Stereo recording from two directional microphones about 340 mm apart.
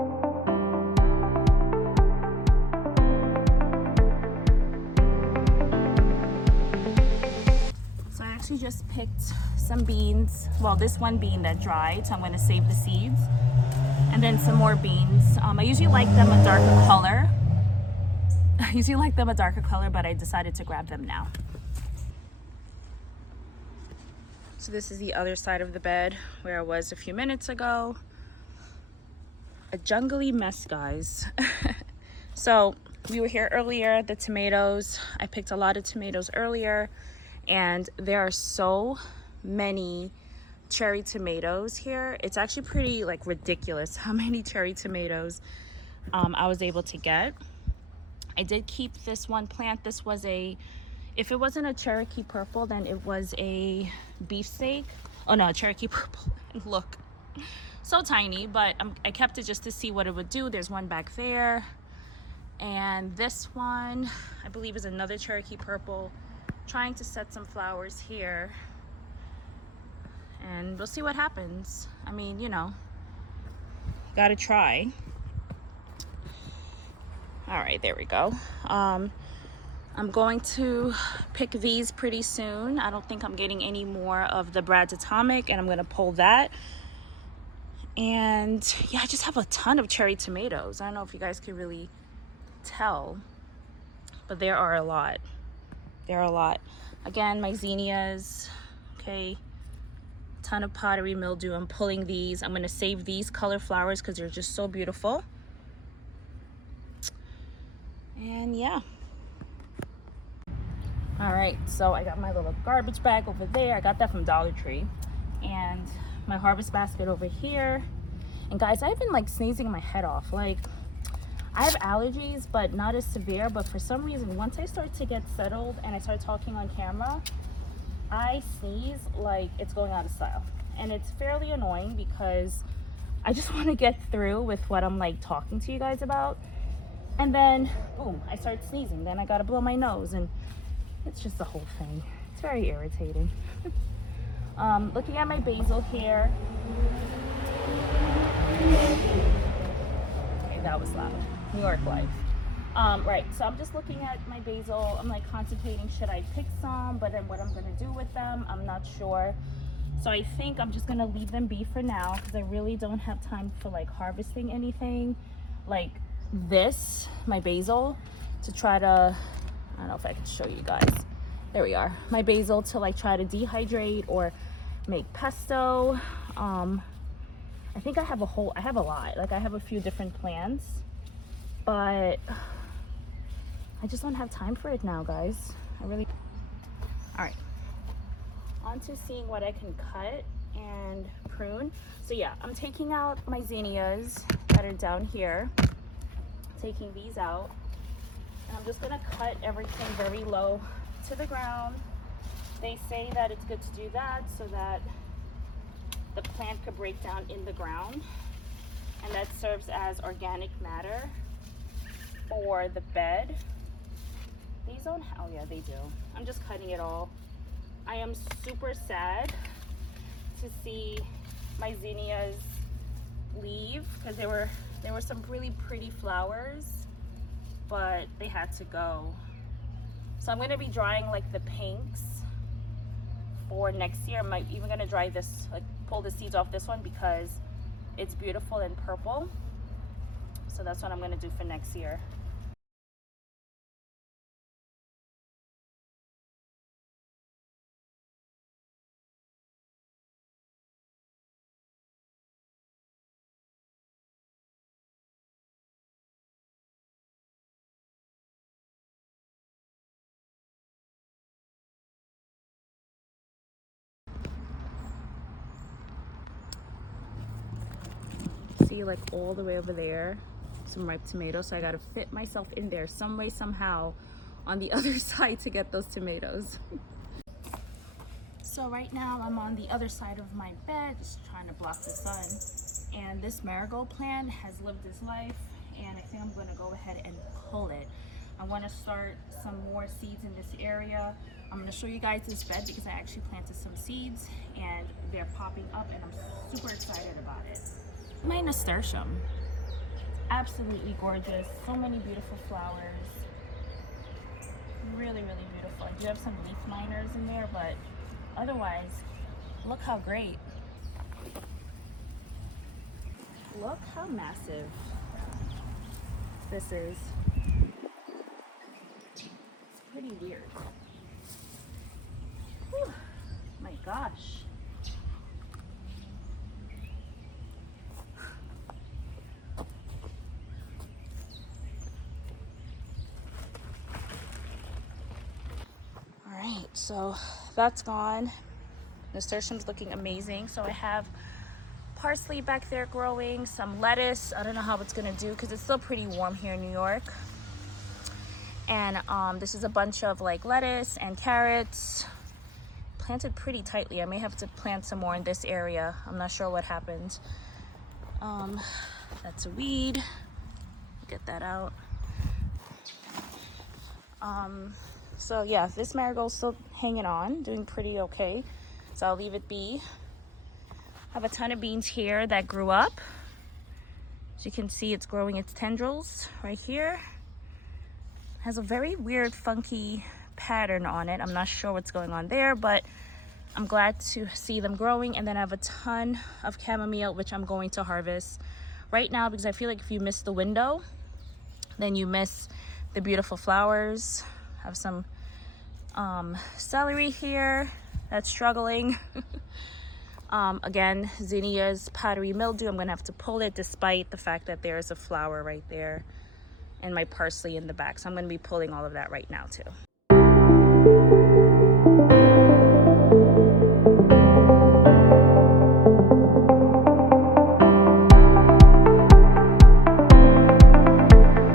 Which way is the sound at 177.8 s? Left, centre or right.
Centre.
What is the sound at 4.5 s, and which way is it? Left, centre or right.
Music, centre.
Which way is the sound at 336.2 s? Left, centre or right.
Centre.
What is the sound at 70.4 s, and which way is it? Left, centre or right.
A woman's voice, centre.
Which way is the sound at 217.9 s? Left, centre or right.
Centre.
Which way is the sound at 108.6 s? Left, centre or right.
Centre.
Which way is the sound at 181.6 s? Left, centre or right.
Centre.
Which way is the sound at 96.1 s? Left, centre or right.
Right.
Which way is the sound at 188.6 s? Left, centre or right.
Centre.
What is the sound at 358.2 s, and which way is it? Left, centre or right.
Speech, centre.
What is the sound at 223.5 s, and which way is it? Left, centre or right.
A woman's voice, centre.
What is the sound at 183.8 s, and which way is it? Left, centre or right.
A woman's voice, centre.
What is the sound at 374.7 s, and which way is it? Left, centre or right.
A woman's voice, centre.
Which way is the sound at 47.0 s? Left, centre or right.
Centre.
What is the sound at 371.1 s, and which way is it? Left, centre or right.
Speech, centre.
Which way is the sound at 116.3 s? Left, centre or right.
Centre.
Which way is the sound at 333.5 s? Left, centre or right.
Centre.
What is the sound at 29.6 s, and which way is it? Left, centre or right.
Speech, centre.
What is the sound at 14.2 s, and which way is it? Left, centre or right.
A woman's voice, centre.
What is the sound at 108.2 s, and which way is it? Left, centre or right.
Speech, right.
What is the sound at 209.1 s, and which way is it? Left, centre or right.
Speech, centre.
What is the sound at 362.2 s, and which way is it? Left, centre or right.
Horse, centre.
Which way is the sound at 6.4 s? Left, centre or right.
Centre.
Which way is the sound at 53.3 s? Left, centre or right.
Centre.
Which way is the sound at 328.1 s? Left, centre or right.
Centre.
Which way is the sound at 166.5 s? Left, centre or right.
Centre.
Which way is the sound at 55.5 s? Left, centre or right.
Centre.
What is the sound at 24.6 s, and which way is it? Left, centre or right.
Speech, centre.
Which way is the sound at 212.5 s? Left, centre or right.
Centre.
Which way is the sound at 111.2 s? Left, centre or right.
Centre.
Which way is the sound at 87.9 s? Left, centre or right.
Right.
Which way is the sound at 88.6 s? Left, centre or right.
Centre.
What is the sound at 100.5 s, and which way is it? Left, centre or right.
Speech, centre.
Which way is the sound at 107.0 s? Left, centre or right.
Centre.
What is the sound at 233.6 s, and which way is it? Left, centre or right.
Speech, centre.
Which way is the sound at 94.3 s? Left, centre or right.
Centre.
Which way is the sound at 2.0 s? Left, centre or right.
Centre.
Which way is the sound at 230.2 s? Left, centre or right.
Centre.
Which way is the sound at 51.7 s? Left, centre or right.
Centre.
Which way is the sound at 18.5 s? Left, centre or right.
Centre.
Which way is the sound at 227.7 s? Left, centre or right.
Centre.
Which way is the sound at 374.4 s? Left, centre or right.
Centre.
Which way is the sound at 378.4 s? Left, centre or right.
Centre.